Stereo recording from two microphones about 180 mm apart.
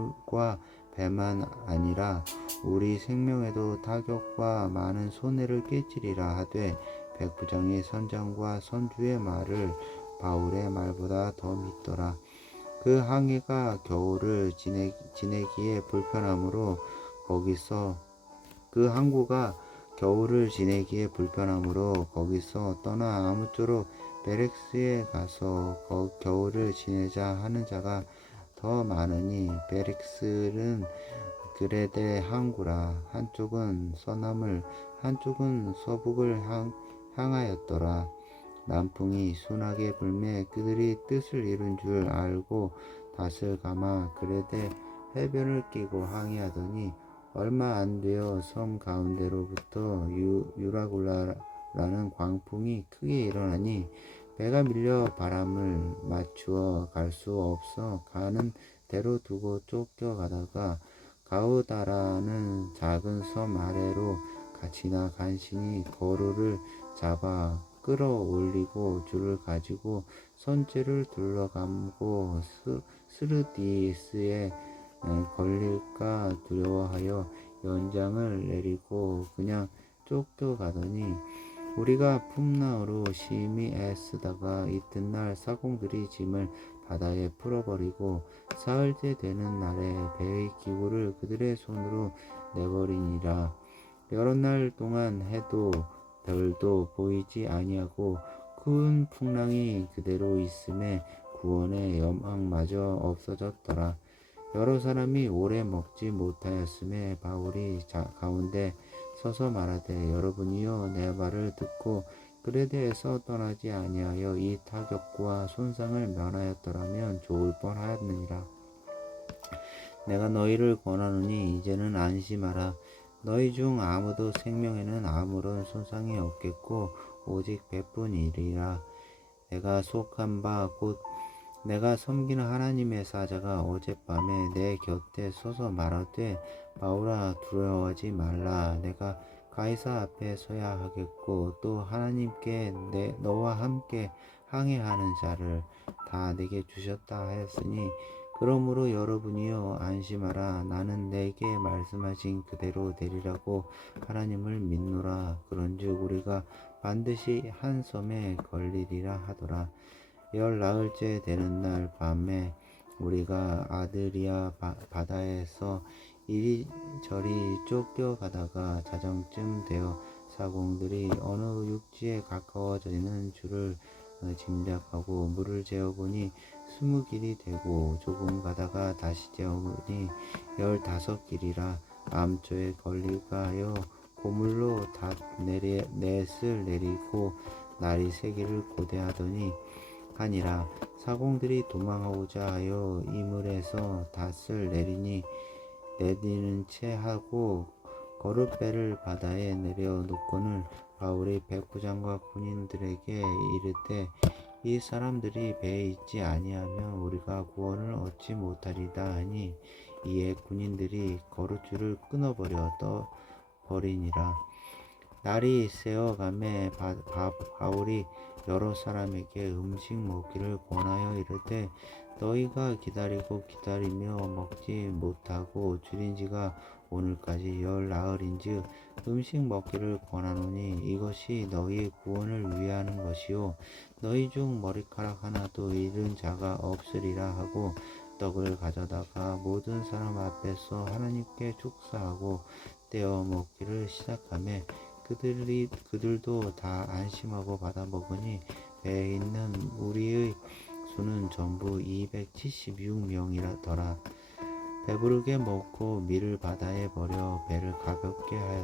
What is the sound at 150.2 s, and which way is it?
Speech, 25° right (ahead or behind).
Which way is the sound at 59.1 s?
30° right (ahead or behind).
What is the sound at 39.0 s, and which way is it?
Speech, 5° right (ahead or behind).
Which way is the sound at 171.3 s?
20° right (ahead or behind).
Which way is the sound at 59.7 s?
15° right (ahead or behind).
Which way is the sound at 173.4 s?
30° right (ahead or behind).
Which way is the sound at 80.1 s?
10° right (ahead or behind).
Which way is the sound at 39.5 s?
20° right (ahead or behind).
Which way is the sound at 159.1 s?
25° right (ahead or behind).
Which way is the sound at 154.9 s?
25° right (ahead or behind).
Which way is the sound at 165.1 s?
5° right (ahead or behind).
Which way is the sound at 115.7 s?
10° right (ahead or behind).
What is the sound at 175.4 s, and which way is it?
Speech, 10° right (ahead or behind).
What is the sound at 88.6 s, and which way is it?
Speech, 10° right (ahead or behind).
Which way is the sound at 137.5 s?
25° right (ahead or behind).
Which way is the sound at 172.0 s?
10° right (ahead or behind).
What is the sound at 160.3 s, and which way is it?
Speech, 10° right (ahead or behind).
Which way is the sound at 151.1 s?
10° right (ahead or behind).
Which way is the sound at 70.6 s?
10° right (ahead or behind).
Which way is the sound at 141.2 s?
10° right (ahead or behind).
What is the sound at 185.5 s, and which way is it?
Speech, 10° right (ahead or behind).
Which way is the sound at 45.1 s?
15° right (ahead or behind).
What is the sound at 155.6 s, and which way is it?
Speech, 10° right (ahead or behind).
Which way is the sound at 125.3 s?
20° right (ahead or behind).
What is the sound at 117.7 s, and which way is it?
Speech, 10° right (ahead or behind).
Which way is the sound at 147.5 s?
50° right (ahead or behind).